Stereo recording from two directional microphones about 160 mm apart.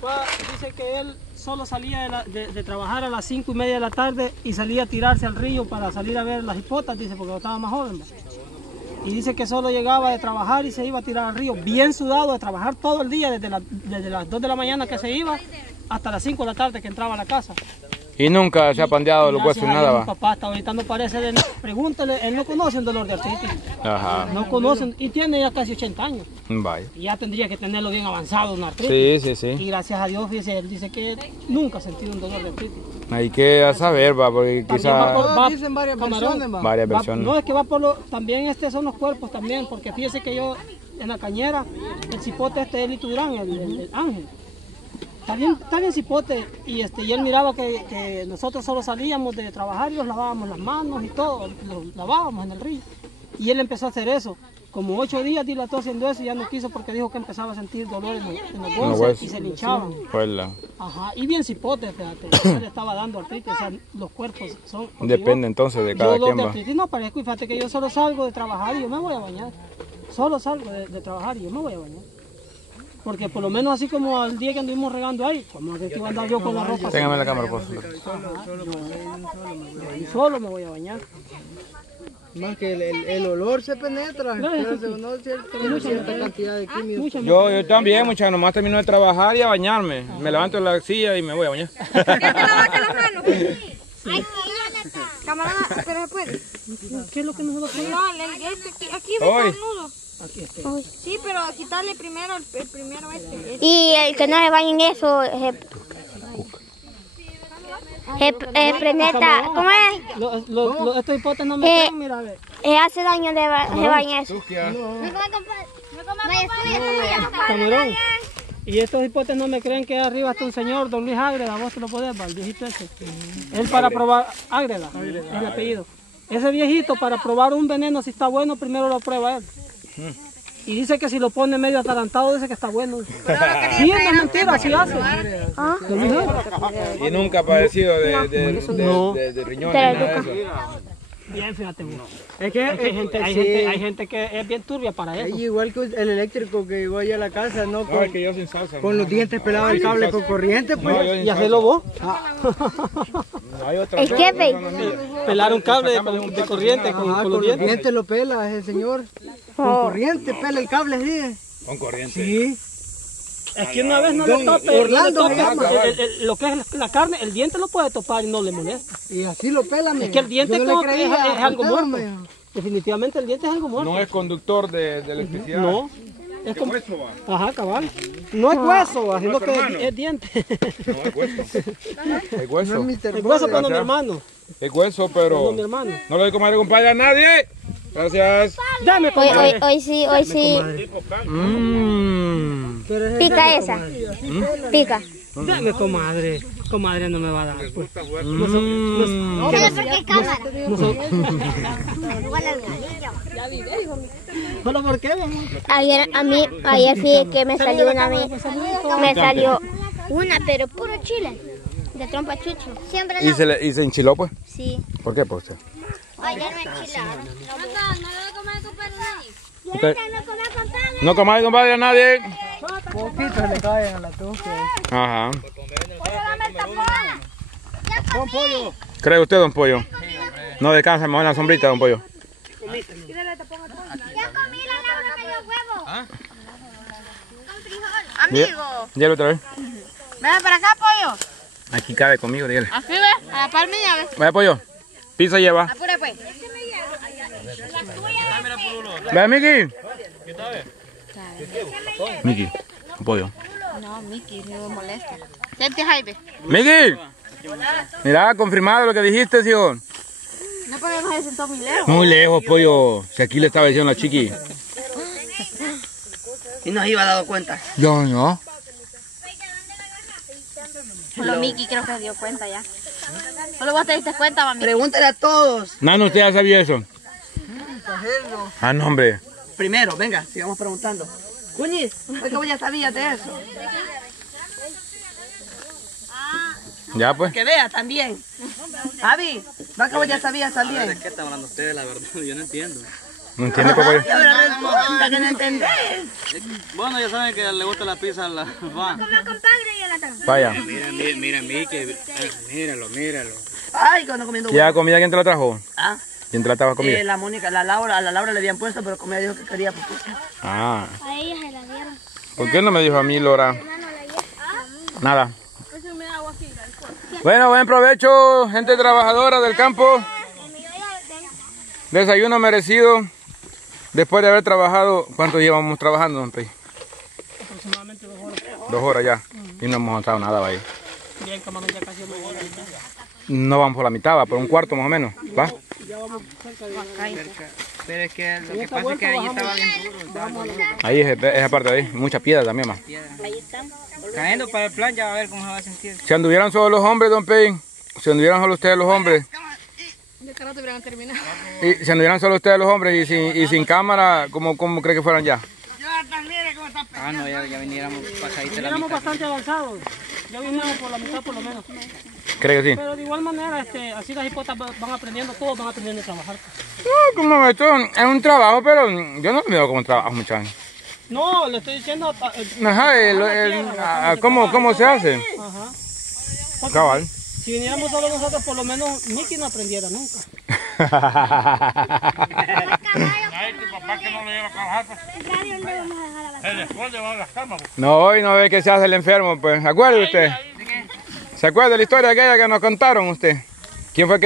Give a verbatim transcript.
Dice que él solo salía de, la, de, de trabajar a las cinco y media de la tarde y salía a tirarse al río para salir a ver las hipotas, dice, porque estaba más joven, ¿no? Y dice que solo llegaba de trabajar y se iba a tirar al río, bien sudado, de trabajar todo el día, desde, la, desde las dos de la mañana que se iba hasta las cinco de la tarde que entraba a la casa. ¿Y nunca se ha pandeado los huesos, nada? Va. Papá hasta ahorita no parece de... Pregúntale, él no conoce un dolor de artritis. Ajá. No conoce, y tiene ya casi ochenta años. Vaya. Y ya tendría que tenerlo bien avanzado una artritis. Sí, sí, sí. Y gracias a Dios, fíjese, él dice que nunca ha sentido un dolor de artritis. Hay que a saber, va, porque quizás... Va, va, dicen varias versiones, va. Varias versiones. Va, no, es que va por lo... También este son los cuerpos también, porque fíjese que yo, en la cañera, el cipote este es el Itudurán, el, el, el ángel. Está bien, está bien cipote, y, este, y él miraba que, que nosotros solo salíamos de trabajar y los lavábamos las manos y todo, los lavábamos en el río. Y él empezó a hacer eso. Como ocho días dilató haciendo eso y ya no quiso porque dijo que empezaba a sentir dolor en, en los bolsos y se le hinchaban. Ajá, y bien cipote, fíjate, él estaba dando artritis, o sea, los cuerpos son... Depende yo, entonces de cada quien va. Artritis no parezco, y fíjate que yo solo salgo de trabajar y yo me voy a bañar. Solo salgo de, de trabajar y yo me voy a bañar. Porque por lo menos así como el día que anduvimos regando ahí, como que iba a andar yo con la ropa. Téngame la cámara, por favor. Yo solo me voy a bañar. Más que el, el, el olor se penetra, no, pero sí, no cierta, cierta cantidad de químicos. Yo, yo también, muchachos, nomás termino de trabajar y a bañarme. Ajá. Me levanto de la silla y me voy a bañar. ¿Ya te lavaste las manos? Sí. Camarada, pero después. ¿Qué es lo que nosotros hacemos? No, este, aquí, aquí está el nudo. Aquí está. Sí, pero quitarle primero el, el primero este, este. Y el que no se bañe en eso, se, se, se penetra, ¿cómo es? Lo, lo, lo, estos hipotes no me eh, caen, mira, a ver. Se hace daño de ba no. bañar eso. No. Camarón. Y estos hipotes no me creen que arriba está un señor, don Luis Ágreda, vos te lo podés ver, el viejito ese. Mm. Él para probar, Ágreda, es el apellido. Ese viejito para probar un veneno, si está bueno, primero lo prueba él. Y dice que si lo pone medio atarantado, dice que está bueno. Sí, no es mentira, así hace. ¿Ah? Y nunca ha padecido de, de, de, no. de, de, de riñones, nada de eso. Bien, fíjate. No. Es que, es que hay, gente, hay, sí. gente, hay gente que es bien turbia para eso. Es igual que el eléctrico que llegó allá a la casa, ¿no? Con, no, que yo sin salsa, con no, los dientes no, pelados el cable con corriente, pues. No, y hacerlo vos. Ah. No hay otra. ¿El qué, ve? Pelar un cable de, de corriente con, Ajá, con, con los dientes. dientes lo pela ese señor. Con oh. corriente, pela el cable, ¿sí? Con corriente. Sí. Es que una vez no Don le tope, Orlando, no le tope el, el, lo que es la carne, el diente lo puede topar y no le molesta. Y así lo pela, Es que el diente no como es, es algo muerto. Definitivamente el diente es algo muerto. No es conductor de, de electricidad. No. Es como hueso, va. Ajá, cabal. No es hueso, sino que es, es diente. No, es hueso. Es hueso. No es el hueso para mi hermano. Es hueso, pero mi hermano. No le doy comadre, compadre, a nadie. Gracias. Dame, hoy, hoy, hoy sí, hoy sí. Mmm. Pica esa. ¿Mm? Pica. Dame, comadre. Comadre no me va a dar. Pues. Mm. No sé qué cámara. ¿Pero por qué? Ayer, a mí, ayer sí que me salió una vez. Me salió una, pero puro chile. De trompa chucho. Siempre ¿Y, se le, ¿Y se enchiló, pues? Sí. ¿Por qué, por usted? Okay. No comáis, compadre, a nadie. Poquito le caen a la tuque. Ajá. Don Pollo. ¿Cree usted, don Pollo? No descansa mejor en la sombrita, don Pollo. Ya comí la nana que yo huevo. ¿Ah? Con frijol. Amigo. Dígalo otra vez. Ven para acá, Pollo. Aquí cabe conmigo, dígale. Aquí ve, a la palmilla, ve. Vaya, Pollo. Pizza lleva. Apura, pues. Ve, Miki. ¿Qué tal? Miki, Pollo. No, Miki, me molesta. Vente, Jaime. Miki. Mira, confirmado lo que dijiste, hijo. No podemos ir sentado muy lejos. Muy lejos, Pollo. Si aquí le estaba diciendo a la chiqui. Y nos iba dado cuenta. Yo no. Solo Miki creo que se dio cuenta ya. Solo vos te diste cuenta, mami. Pregúntale a todos. Nano, usted ya sabía eso. Ah, no, hombre. Primero, venga, sigamos preguntando. Cuñiz, ¿cómo ya sabías de eso? Ya, pues. Que vea también. Avi, ¿va cómo ya sabías también? ¿De qué está hablando usted, la verdad? Yo no entiendo. No entiende, papá. Y ahora responda que no entendés. Bueno, ya saben que le gusta la pizza a la... Va. Vaya. Mira, mira, mira, Miki. Míralo, míralo. Ay, cuando comiendo... ¿Ya comida quién te la trajo? ¿Ah? ¿Quién te la trajo comida? Eh, la Mónica, la Laura, a la Laura le habían puesto, pero comida dijo que quería pupusa. Ah. A ella se la dieron. ¿Por qué no me dijo a mí, Laura? Nada. Bueno, buen provecho, gente trabajadora del campo. Desayuno merecido. Después de haber trabajado, ¿cuánto llevamos trabajando, don Pei? Aproximadamente dos horas. Dos horas ya. Y no hemos avanzado nada, ahí. Bien, como ya casi dos horas. No vamos por la mitad, va, por un cuarto más o menos, ¿va? Ya vamos cerca de cerca. Pero es que lo que pasa es que ahí estaba bien duro. Ahí es esa parte de ahí, mucha piedra también más. Ahí están. Cayendo para el plan, ya va a ver cómo se va a sentir. Si anduvieran solo los hombres, don Pei, si anduvieran solo ustedes los hombres. Ya que no te hubieran terminado. Y si anduvieran solo ustedes los hombres y sin, y sin cámara, ¿cómo, cómo cree que fueran ya? Ah, no, ya, ya viniéramos pasaditos la mitad. Viniéramos bastante avanzados. Ya viniéramos por la mitad por lo menos. ¿Cree que sí? Pero de igual manera, este, así las hipotas van aprendiendo, todos van aprendiendo a trabajar. No, como esto es un trabajo, pero yo no lo veo como un trabajo, muchachos. No, le estoy diciendo... El, Ajá, el, el, tierra, el, ¿cómo, ¿cómo se hace? Ajá. Cabal. Si viniéramos solo nosotros, por lo menos Miki no aprendiera nunca. No, hoy no ve que se hace el enfermo, pues. ¿Se acuerda usted? ¿Se acuerda de la historia aquella que nos contaron usted? ¿Quién fue que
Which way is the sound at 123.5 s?
10° right (ahead or behind).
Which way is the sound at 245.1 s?
10° left (ahead or behind).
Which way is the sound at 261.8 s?
50° left (ahead or behind).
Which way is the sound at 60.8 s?
25° right (ahead or behind).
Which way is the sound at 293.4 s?
40° left (ahead or behind).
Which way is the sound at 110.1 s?
35° right (ahead or behind).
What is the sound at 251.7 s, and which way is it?
Speech, 50° right (ahead or behind).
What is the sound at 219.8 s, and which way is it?
Speech, 40° left (ahead or behind).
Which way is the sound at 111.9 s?
15° right (ahead or behind).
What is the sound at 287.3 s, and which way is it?
Speech, 35° left (ahead or behind).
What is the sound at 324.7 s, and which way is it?
Speech, 10° left (ahead or behind).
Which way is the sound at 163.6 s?
65° right (ahead or behind).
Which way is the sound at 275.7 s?
45° left (ahead or behind).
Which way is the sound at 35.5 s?
35° left (ahead or behind).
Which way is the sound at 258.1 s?
10° right (ahead or behind).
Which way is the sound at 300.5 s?
55° left (ahead or behind).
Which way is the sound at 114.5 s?
60° left (ahead or behind).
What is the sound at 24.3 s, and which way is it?
Speech, 25° right (ahead or behind).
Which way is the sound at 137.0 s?
50° left (ahead or behind).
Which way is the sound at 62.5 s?
30° right (ahead or behind).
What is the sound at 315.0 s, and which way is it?
Speech, 25° left (ahead or behind).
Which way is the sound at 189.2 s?
35° left (ahead or behind).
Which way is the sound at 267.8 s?
30° left (ahead or behind).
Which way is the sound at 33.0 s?
15° left (ahead or behind).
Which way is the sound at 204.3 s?
40° right (ahead or behind).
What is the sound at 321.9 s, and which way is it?
Speech, 10° left (ahead or behind).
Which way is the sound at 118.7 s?
55° right (ahead or behind).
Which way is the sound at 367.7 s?
5° left (ahead or behind).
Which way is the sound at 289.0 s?
10° left (ahead or behind).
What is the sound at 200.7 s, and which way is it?
Speech, 35° right (ahead or behind).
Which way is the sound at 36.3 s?
30° left (ahead or behind).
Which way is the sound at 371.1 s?
10° right (ahead or behind).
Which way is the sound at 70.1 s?
25° right (ahead or behind).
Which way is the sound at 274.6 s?
30° right (ahead or behind).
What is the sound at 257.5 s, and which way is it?
Speech, 50° right (ahead or behind).